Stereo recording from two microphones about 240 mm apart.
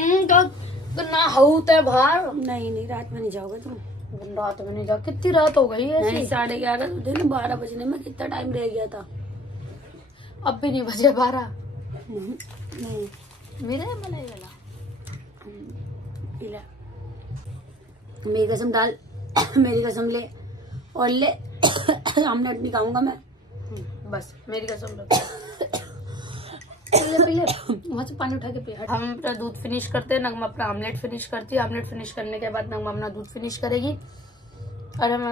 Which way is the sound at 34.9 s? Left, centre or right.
Centre.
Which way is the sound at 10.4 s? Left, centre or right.
Centre.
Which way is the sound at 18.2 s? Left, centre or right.
Centre.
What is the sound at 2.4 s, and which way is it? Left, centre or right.
A woman's voice, centre.